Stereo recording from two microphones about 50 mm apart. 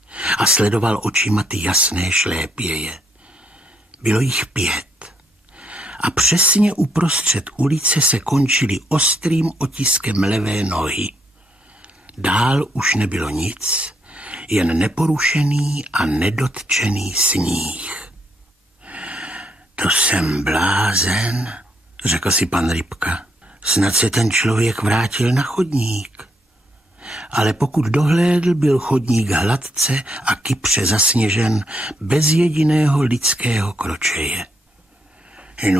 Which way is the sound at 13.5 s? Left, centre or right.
Right.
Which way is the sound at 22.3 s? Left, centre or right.
Right.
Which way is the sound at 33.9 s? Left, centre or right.
Centre.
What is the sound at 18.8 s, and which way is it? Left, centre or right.
Gasp, right.